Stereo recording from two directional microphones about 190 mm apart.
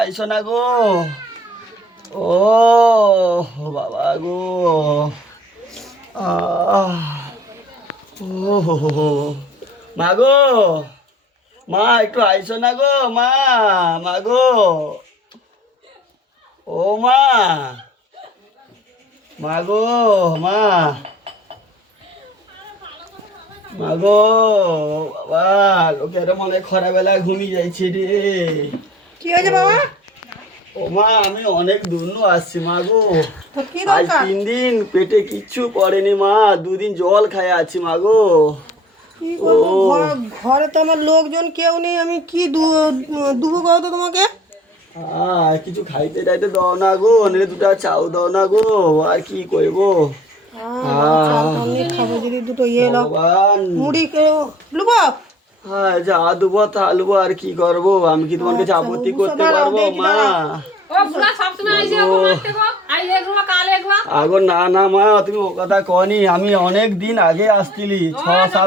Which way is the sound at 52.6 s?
15° right (ahead or behind).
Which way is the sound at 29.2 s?
20° right (ahead or behind).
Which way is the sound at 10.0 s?
5° right (ahead or behind).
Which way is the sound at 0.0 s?
Centre (ahead or behind).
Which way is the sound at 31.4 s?
50° left (ahead or behind).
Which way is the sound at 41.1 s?
25° right (ahead or behind).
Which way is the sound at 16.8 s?
5° right (ahead or behind).